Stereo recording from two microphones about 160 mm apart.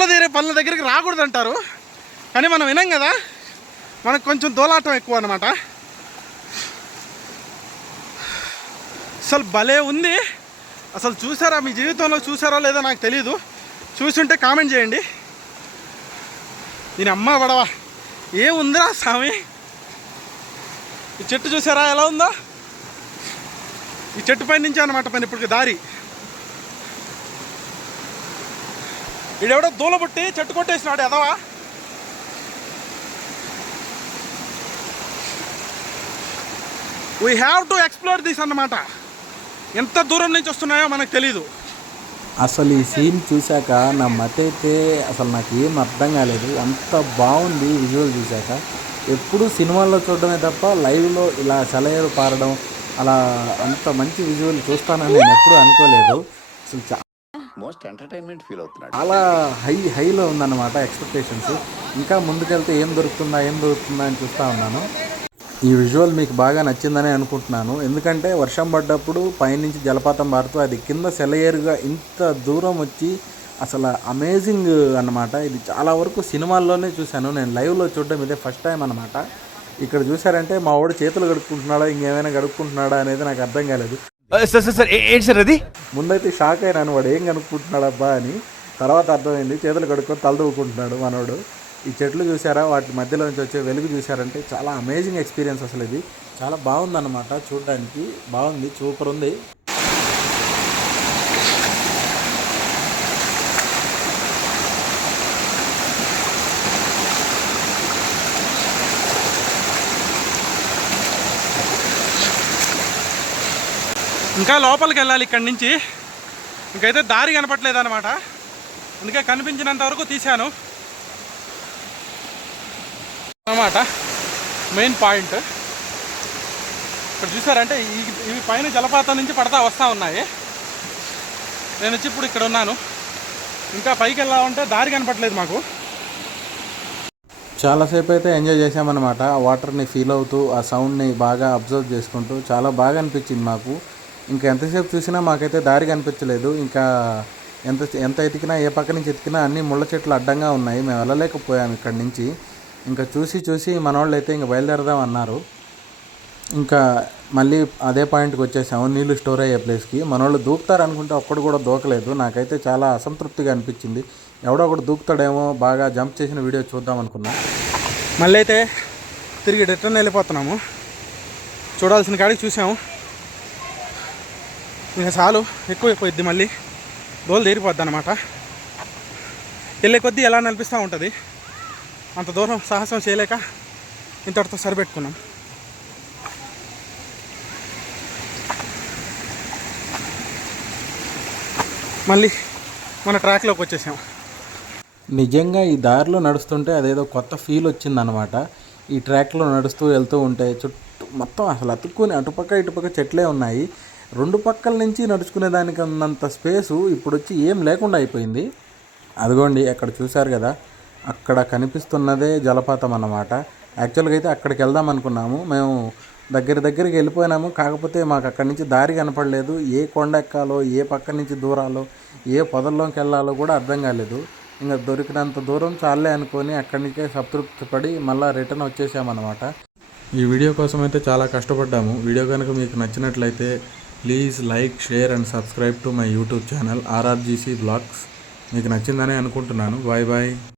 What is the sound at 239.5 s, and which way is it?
Speech, 30° right (ahead or behind).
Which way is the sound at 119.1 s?
15° right (ahead or behind).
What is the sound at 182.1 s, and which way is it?
Speech, 15° left (ahead or behind).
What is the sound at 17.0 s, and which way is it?
Speech, 30° left (ahead or behind).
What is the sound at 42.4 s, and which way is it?
Speech, 40° right (ahead or behind).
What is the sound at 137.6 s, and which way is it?
Speech, 35° right (ahead or behind).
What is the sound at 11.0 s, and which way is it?
Speech, 25° left (ahead or behind).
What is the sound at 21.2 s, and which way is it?
Speech, 5° left (ahead or behind).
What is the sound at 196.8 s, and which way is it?
Speech, 35° right (ahead or behind).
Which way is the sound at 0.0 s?
5° left (ahead or behind).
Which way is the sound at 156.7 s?
30° right (ahead or behind).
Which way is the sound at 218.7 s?
20° right (ahead or behind).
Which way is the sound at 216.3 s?
25° right (ahead or behind).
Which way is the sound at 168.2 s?
15° left (ahead or behind).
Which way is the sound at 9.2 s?
20° left (ahead or behind).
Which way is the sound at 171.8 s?
15° left (ahead or behind).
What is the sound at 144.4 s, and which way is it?
Speech, 20° right (ahead or behind).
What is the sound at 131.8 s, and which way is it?
Speech, 5° right (ahead or behind).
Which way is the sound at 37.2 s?
20° left (ahead or behind).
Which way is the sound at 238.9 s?
15° right (ahead or behind).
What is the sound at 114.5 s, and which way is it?
Speech, centre (ahead or behind).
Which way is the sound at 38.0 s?
10° left (ahead or behind).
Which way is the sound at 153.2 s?
20° right (ahead or behind).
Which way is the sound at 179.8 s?
10° left (ahead or behind).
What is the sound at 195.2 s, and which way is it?
Speech, 40° right (ahead or behind).